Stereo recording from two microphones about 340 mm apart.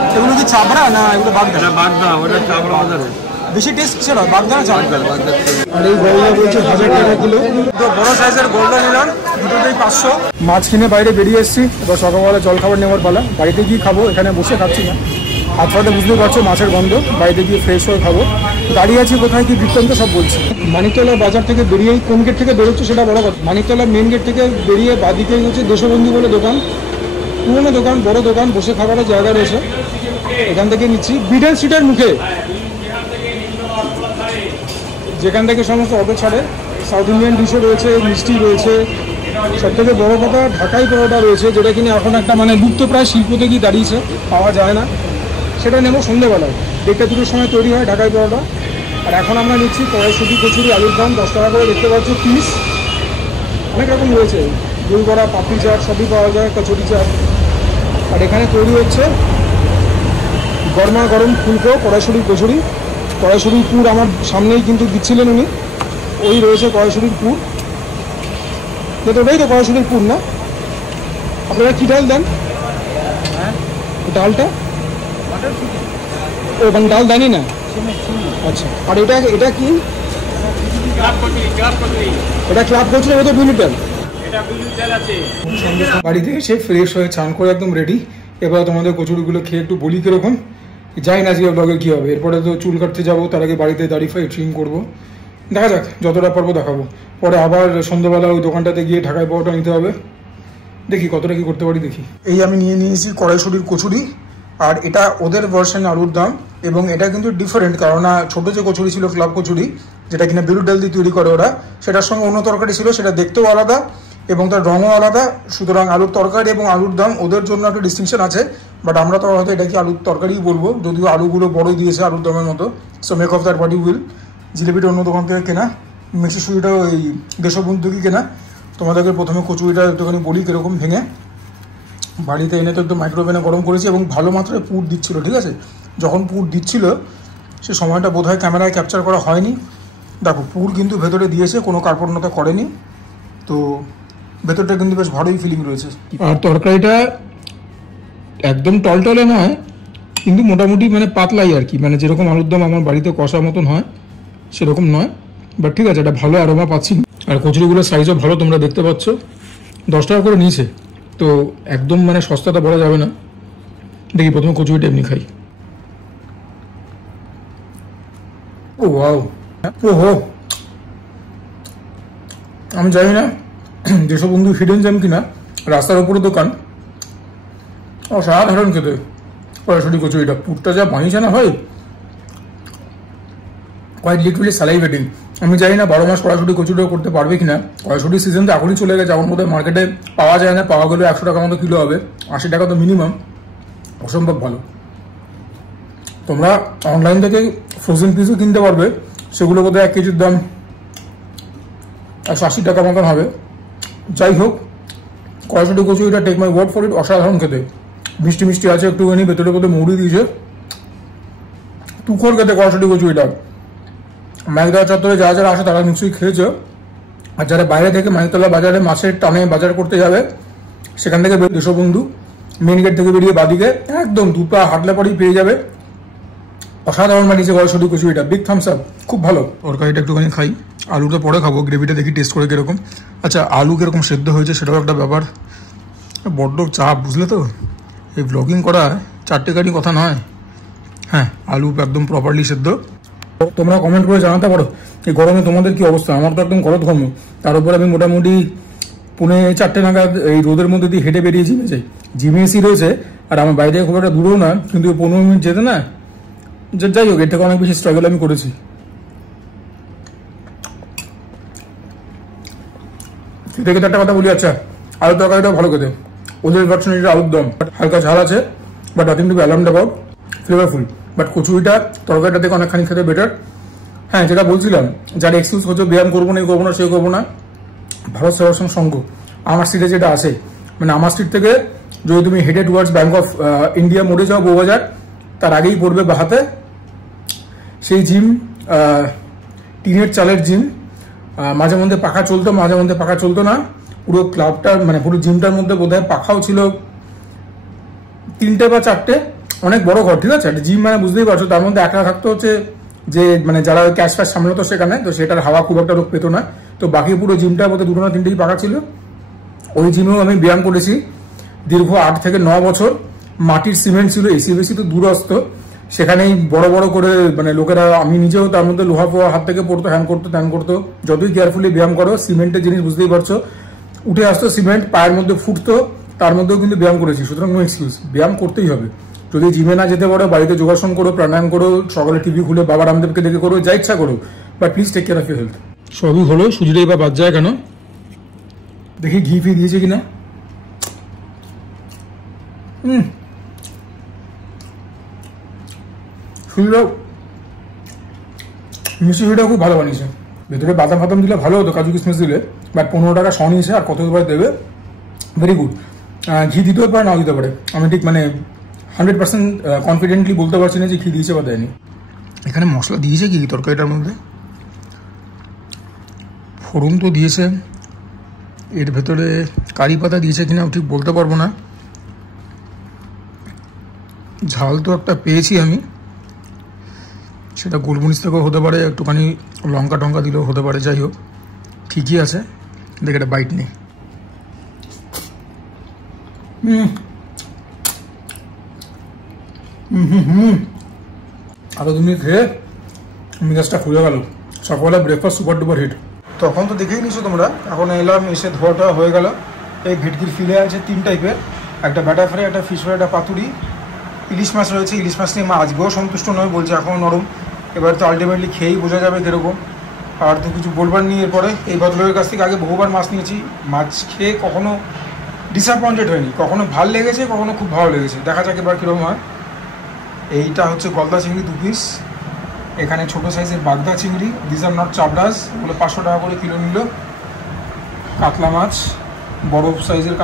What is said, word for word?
এগুলো কি চাবড়া না এগুলো বাগদা? এটা বাগদা, ওটা চাবড়া বাজারে। বেশি টেস্ট ছিল বাগদা না চাবড়া? বাগদা। আর এই গলদা বলছে হাজার টাকা কিলো। তো বড় সাইজের গলদা নিলাম দুটোতেই পাঁচশো। মাছ কিনে বাইরে বেরিয়ে এসেছি, এবার সকালবেলা জল খাবার নেওয়ার পালা। বাড়িতে গিয়ে খাবো, এখানে বসে খাচ্ছি না। হাত ফাতে বুঝতে পারছো মাছের গন্ধ, বাড়িতে গিয়ে ফ্রেশ হয়ে খাবো। দাঁড়িয়ে আছি কোথায় কি বৃত্তান্ত সব বলছি। মানিকতলা বাজার থেকে বেরিয়েই কোন গেট থেকে বেরোচ্ছে সেটা বড় কথা। মানিকতলা মেন গেট থেকে বেরিয়ে বাদিকেই হচ্ছে দেশবন্ধু বলে দোকান, পুরোনো দোকান, বড় দোকান, বসে খাবারের জায়গা রয়েছে। এখান থেকে নিচ্ছি বিডেন স্ট্রিটের মুখে, যেখান থেকে সমস্ত অটো ছাড়ে। সাউথ ইন্ডিয়ান ডিশও রয়েছে, মিষ্টি রয়েছে, সব থেকে বড়ো কথা ঢাকাই পরোটা রয়েছে, যেটা কিনা এখন একটা মানে লুপ্তপ্রায় শিল্পতে গিয়ে দাঁড়িয়েছে, পাওয়া যায় না। সেটা নেবো সন্ধ্যেবেলায়, দেড়টা দুটোর সময় তৈরি হয় ঢাকাই পরোটা। আর এখন আমরা নিচ্ছি কড়াইশুঁটি, কচুরি, আলুর দাম দশ টাকা করে দেখতে পাচ্ছ পিস। অনেক রকম রয়েছে, দই বড়া, পাপড়ি চাট সবই পাওয়া যায়, কচুরি চাট। আর এখানে তৈরি হচ্ছে গরমা গরম ফুলকো কড়াইশুঁটির কচুরি। কড়াইশুঁটির পুর আমার সামনেই কিন্তু দিচ্ছিলেন উনি, ওই রয়েছে কড়াইশুঁটির পুর। যেটা ওটাই তো কড়াইশুঁটির পুর না? আপনারা কী ডাল দেন? ডালটা ও মানে ডাল দেয়নি না? আচ্ছা। আর এটা এটা কি? এটা ক্লাব কচুরি, এটা দু লিটার। বাড়িতে এসে ফ্রেশ হয়ে চান করে একদম রেডি। এবার তোমাদের কচুরিগুলো খেয়ে একটু বলি কীরকম, যাই না আজকে ব্লগে কী হবে। এরপরে তো চুল কাটতে যাবো, তার আগে বাড়িতে দাড়ি ফাই ট্রিম করবো। দেখা যাক, যতটা পারবো দেখাবো। পরে আবার সন্ধ্যাবেলা ওই দোকানটাতে গিয়ে ঢাকাই পরোটা নিতে হবে, দেখি কতটা কী করতে পারি দেখি। এই আমি নিয়ে নিয়েছি কড়াইশুঁটির কচুরি, আর এটা ওদের ভার্সন আলুর দাম। এবং এটা কিন্তু ডিফারেন্ট, কারণ ছোটো যে কচুরি ছিল ক্লাব কচুরি, যেটা কিনা বিউলির ডাল দিয়ে তৈরি করে ওরা, সেটার সঙ্গে অন্য তরকারি ছিল, সেটা দেখতেও আলাদা এবং তার রঙও আলাদা। সুতরাং আলুর তরকারি এবং আলুর দাম ওদের জন্য একটা ডিস্টিংশন আছে। বাট আমরা তো হয়তো এটাকে আলুর তরকারিই বলবো, যদিও আলুগুলো বড়ই দিয়েছে আলুর দামের মতো। So make of that what you will. জিলিপিটা অন্য দোকান থেকে কেনা, মিষ্টি সুজিটাও এই দেশবন্ধু থেকে কেনা। তোমাদেরকে প্রথমে কচুরিটা একটুখানি বলি কীরকম ভেঙে। বাড়িতে এনে তো একটু মাইক্রোওভেনে গরম করেছি এবং ভালো মাত্রায় পুর দিচ্ছিলো, ঠিক আছে? যখন পুর দিচ্ছিল সে সময়টা বোধহয় ক্যামেরায় ক্যাপচার করা হয়নি। দেখো পুর কিন্তু ভেতরে দিয়েছে, কোনো কার্পণ্যতা করেনি, তো ভেতরটা কিন্তু বেশ ভালোই ফিলিং রয়েছে। আর তরকারিটা একদম টলটলে নয়, কিন্তু মোটামুটি মানে পাতলাই আর কি, মানে যেরকম আলুর দম আমার বাড়িতে কষা মতন হয় সেরকম নয়, বাট ঠিক আছে, এটা ভালো অ্যারোমা পাচ্ছি। আর কচুরিগুলোর সাইজও ভালো, তোমরা দেখতে পাচ্ছ। দশ টাকা করে নিয়েছে, তো একদম মানে সস্তাটা বলা যাবে না। দেখি প্রথমে কচুরিটা এমনি খাই। ও ওয়াও, ও হো, আমি জানি না দেশবন্ধু হিডেন জ্যাম কিনা, রাস্তার উপরে দোকান, অসাধারণ খেতে কড়াইশুঁটি কচুরিটা। পুরটা যা বানিয়েছে না ভাই, কোয়াইট লিটারালি স্যালাইভেটিং। আমি জানি না বারো মাস কড়াইশুঁটি কচুরিও করতে পারবে কিনা। কড়াইশুঁটির সিজন তো এখনই চলে গেছে, এখন বোধহয় মার্কেটে পাওয়া যায় না, পাওয়া গেলেও একশো টাকা মতো কিলো হবে, আশি টাকা তো মিনিমাম। অসম্ভব ভালো। তোমরা অনলাইন থেকে ফ্রোজেন পিসও কিনতে পারবে, সেগুলো বোধহয় এক কেজির দাম একশো আশি টাকা মতন হবে। যাই হোক, কড়াইশুঁটি কচুরিটা take my word for it, অসাধারণ খেতে। মিষ্টি মিষ্টি আছে একটুখানি, ভেতরে ভেতরে মুড়ি দিয়েছে, তুখর খেতে কড়াইশুঁটি কচুরিটা। ম্যাকদা চত্বরে যারা যারা আসে তারা নিশ্চয়ই খেয়েছে। আর যারা বাইরে থেকে মানিকতলা বাজারে মাছের টানে বাজার করতে যাবে, সেখান থেকে দেশবন্ধু মেন গেট থেকে বেরিয়ে বাদিকে একদম দুপা হাঁটলে পরেই পেয়ে যাবে অসাধারণ বানিয়েছে গড়াশুঁটি কচুরিটা। বিগ থামস আপ, খুব ভালো। তরকারিটা একটুখানি খাই, আলুটা পরে খাবো, গ্রেভিটা দেখি টেস্ট করে কিরকম। আচ্ছা, আলু কিরকম সেদ্ধ হয়েছে সেটাও একটা ব্যাপার। বড্ড চাপ, বুঝলে তো, এই ব্লগিং করা চারটে গাড়ি কথা নয়। হ্যাঁ, আলু একদম প্রপারলি সেদ্ধ। তোমরা কমেন্ট করে জানাতে পারো এই গরমে তোমাদের কি অবস্থা। আমার তো একদম গরম ধর্ম, তার উপর আমি মোটামুটি পুনে চারটে নাগাদ এই রোদের মধ্যে দিয়ে হেঁটে বেরিয়ে জিমে যাই। জিমে এসি রয়েছে আর আমার বাড়ি থেকে খুব একটা দূরেও না, কিন্তু পনেরো মিনিট যেতে না, যাই হোক এর থেকে অনেক বেশি স্ট্রাগল আমি করেছি। খেতে খেতে একটা কথা বলি, আচ্ছা আলু তরকারিটাও ভালো খেতে, ওদের ভার্সন এটা আলুর দম, হালকা ঝাল আছে, but nothing to B alarmed about, flavourful. But কচুরিটা তরকারিটা থেকে অনেকখানি খেতে বেটার। হ্যাঁ, যেটা বলছিলাম, যার এক্সকিউজ হচ্ছে ব্যায়াম করবো না, এই করবো না, সে করবো না, ভারত সেবাশ্রম সংঘ আমার স্ট্রিটে যেটা আছে, মানে আমার স্ট্রিট থেকে যদি তুমি হেডে টুয়ার্ডস ব্যাংক অফ ইন্ডিয়া মোড়ে যাও বউবাজার, তার আগেই পড়বে বাহাতে সেই জিম, টিনের চালের জিম। মাঝে মধ্যে পাখা চলতো, মাঝে মধ্যে পাখা চলতো না। পুরো ক্লাবটার মানে পুরো জিমটার মধ্যে বোধহয় পাখাও ছিল তিনটে বা চারটে, অনেক বড় ঘর, ঠিক আছে। একটা জিম মানে বুঝতেই পারছো, তার মধ্যে একা থাকতে হচ্ছে যে মানে যারা ক্যাশ ফ্যাশ সামলাতো সেখানে, তো সেটার হাওয়া খুব একটা লোক পেত না। তো বাকি পুরো জিমটার মধ্যে দুটো না তিনটেই পাখা ছিল। ওই জিমেও আমি ব্যায়াম করেছি দীর্ঘ আট থেকে ন বছর। মাটির সিমেন্ট ছিল, এসি বেসি তো দূরস্থ, সেখানেই বড় বড় করে মানে লোকেরা, আমি নিজেও তার মধ্যে লোহা ফোহা হাত থেকে পড়তো, হ্যান করতো ত্যান করতো। যতই কেয়ারফুলি ব্যায়াম করো, সিমেন্টের জিনিস বুঝতেই পারছো, উঠে আসতো সিমেন্ট, পায়ের মধ্যে ফুটতো, তার মধ্যেও কিন্তু ব্যায়াম করেছি। সুতরাং নো এক্সকিউজ, ব্যায়াম করতেই হবে। যদি জিমে না যেতে পারো, বাড়িতে যোগাসন করো, প্রাণায়াম করো, সকালে টিভি খুলে বাবা রামদেবকে দেখে করো, যা ইচ্ছা করো, but please take care of your health. সবই হলো, সুজিটাই বা বাদ যায় কেন, দেখি ঘি ফি দিয়েছে কিনা। হুম, সুজিটা মিষ্টি সুজিটা খুব ভালো বানিয়েছে। ভেতরে বাদাম ফাদাম দিলে ভালো হতো, কাজু কিশমিশ দিলে, বাট পনেরো টাকা শ নিয়েছে, আর কতবার দেবে, ভেরি গুড। ঘি দিতেও পারে, নাও দিতে পারে, আমি ঠিক মানে হান্ড্রেড পার্সেন্ট কনফিডেন্টলি বলতে পারছি না যে ঘি দিয়েছে বা দেয়নি। এখানে মশলা দিয়েছে কি তরকারিটার মধ্যে, ফোড়ন তো দিয়েছে, এর ভেতরে কারি পাতা দিয়েছে কিনা ঠিক বলতে পারবো না। ঝাল তো একটা পেয়েছি আমি, সেটা গোলমরিচ থেকেও হতে পারে, একটুখানি লঙ্কা টঙ্কা দিলেও হতে পারে, যাই হোক ঠিকই আছে। দেখে এটা বাইট নেই। হুম হুম হুম আরো তুমি খেয়ে মিজাজটা খুলে গেল। সকালবেলা ব্রেকফাস্ট সুপার ডুপার হিট। তখন তো দেখেই নিছো তোমরা, এখন এলাম, এসে ধোয়াটা হয়ে গেল। এই ভেটকির ফিলে আছে তিন টাইপের, একটা ব্যাটা ফ্রাই, একটা ফিশ ফ্রাই, একটা পাতুরি। ইলিশ মাছ রয়েছে, ইলিশ মাছ নিয়ে মা আজকেও সন্তুষ্ট নয়, বলছে এখনও নরম। এবার তো আলটিমেটলি খেয়েই বোঝা যাবে কীরকম। আর তো কিছু বলবার নিয়ে এরপরে এই ভদ্রলোকের কাছ থেকে আগে বহুবার মাছ নিয়েছি, মাছ খেয়ে কখনো ডিসঅ্যাপয়েন্টেড হয়নি, কখনো ভালো লেগেছে, কখনো খুব ভালো লেগেছে। দেখা যাক এবার কীরকম হয়। এইটা হচ্ছে গলদা চিংড়ি দু পিস, এখানে ছোটো সাইজের বাগদা চিংড়ি, দিস আর নট চাবড়াস, ওগুলো পাঁচশো টাকা করে কিলো নিল। কাতলা মাছ বড় সাইজের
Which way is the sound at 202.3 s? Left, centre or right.
Centre.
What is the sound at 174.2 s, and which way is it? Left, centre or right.
A man's voice, centre.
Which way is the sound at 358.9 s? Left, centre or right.
Centre.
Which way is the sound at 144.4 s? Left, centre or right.
Centre.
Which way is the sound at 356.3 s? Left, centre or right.
Centre.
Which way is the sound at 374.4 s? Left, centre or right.
Centre.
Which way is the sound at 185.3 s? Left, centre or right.
Centre.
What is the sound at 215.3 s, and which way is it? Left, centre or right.
A man's voice, centre.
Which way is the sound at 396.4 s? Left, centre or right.
Centre.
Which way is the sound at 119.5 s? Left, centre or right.
Centre.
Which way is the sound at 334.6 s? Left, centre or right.
Centre.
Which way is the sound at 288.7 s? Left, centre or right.
Centre.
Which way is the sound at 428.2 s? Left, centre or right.
Centre.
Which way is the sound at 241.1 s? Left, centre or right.
Centre.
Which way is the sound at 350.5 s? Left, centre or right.
Centre.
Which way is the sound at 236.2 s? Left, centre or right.
Centre.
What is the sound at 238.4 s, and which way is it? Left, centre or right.
A man's voice, centre.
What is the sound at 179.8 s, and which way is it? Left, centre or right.
A man's voice, centre.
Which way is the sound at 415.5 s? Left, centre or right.
Centre.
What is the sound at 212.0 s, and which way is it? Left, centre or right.
Speech, centre.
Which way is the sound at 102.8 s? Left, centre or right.
Centre.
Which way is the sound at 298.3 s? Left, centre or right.
Centre.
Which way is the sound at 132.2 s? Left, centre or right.
Centre.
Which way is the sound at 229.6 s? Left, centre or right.
Centre.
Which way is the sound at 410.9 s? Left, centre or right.
Centre.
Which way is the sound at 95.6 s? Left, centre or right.
Centre.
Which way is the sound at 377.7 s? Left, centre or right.
Centre.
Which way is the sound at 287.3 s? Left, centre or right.
Centre.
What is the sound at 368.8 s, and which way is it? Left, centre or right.
Speech, centre.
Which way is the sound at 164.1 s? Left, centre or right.
Centre.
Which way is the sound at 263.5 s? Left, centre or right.
Centre.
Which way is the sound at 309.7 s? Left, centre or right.
Centre.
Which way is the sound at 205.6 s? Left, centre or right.
Centre.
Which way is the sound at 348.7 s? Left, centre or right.
Centre.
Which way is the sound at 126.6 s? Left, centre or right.
Centre.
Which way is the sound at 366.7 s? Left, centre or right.
Centre.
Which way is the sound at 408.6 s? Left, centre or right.
Centre.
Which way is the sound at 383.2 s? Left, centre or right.
Centre.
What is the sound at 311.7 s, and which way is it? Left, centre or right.
A man's voice, centre.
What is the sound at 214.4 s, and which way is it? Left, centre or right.
Speech, centre.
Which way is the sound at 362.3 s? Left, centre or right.
Centre.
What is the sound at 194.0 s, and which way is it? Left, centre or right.
Speech, centre.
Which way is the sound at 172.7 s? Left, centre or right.
Centre.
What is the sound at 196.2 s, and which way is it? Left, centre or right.
Speech, centre.